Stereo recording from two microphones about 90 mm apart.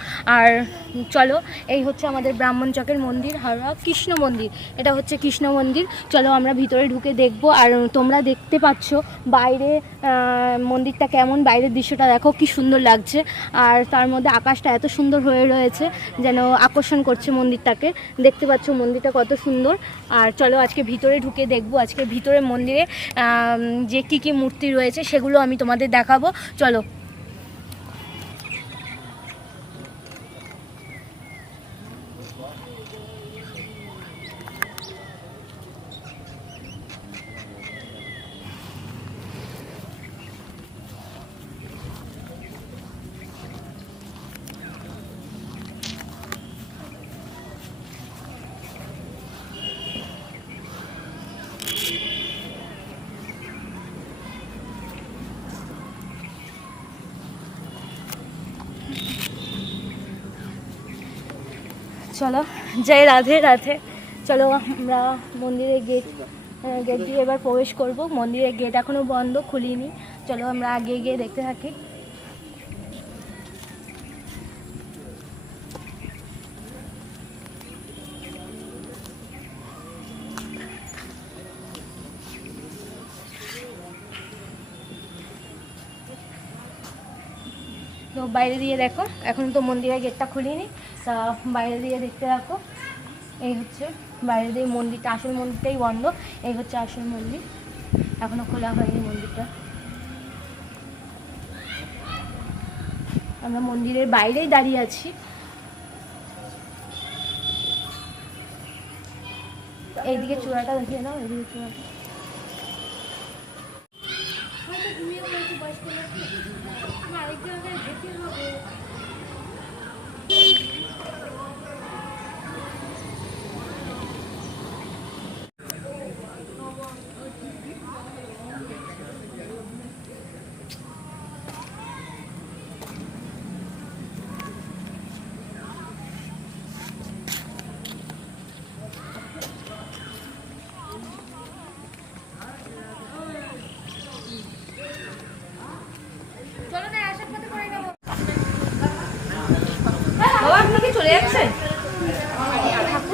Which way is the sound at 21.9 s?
35° left (ahead or behind).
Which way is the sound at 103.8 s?
35° left (ahead or behind).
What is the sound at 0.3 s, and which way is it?
A woman's voice, 5° right (ahead or behind).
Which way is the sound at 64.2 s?
30° left (ahead or behind).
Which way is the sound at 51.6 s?
Centre (ahead or behind).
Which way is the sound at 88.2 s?
10° right (ahead or behind).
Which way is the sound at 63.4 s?
15° left (ahead or behind).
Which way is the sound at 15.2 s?
50° left (ahead or behind).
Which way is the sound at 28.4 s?
30° right (ahead or behind).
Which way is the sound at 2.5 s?
15° left (ahead or behind).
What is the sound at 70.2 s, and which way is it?
A woman's voice, 5° left (ahead or behind).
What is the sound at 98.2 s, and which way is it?
A woman's voice, 5° left (ahead or behind).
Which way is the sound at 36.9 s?
40° right (ahead or behind).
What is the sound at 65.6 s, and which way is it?
A woman's voice, 40° left (ahead or behind).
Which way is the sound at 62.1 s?
5° left (ahead or behind).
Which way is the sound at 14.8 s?
40° left (ahead or behind).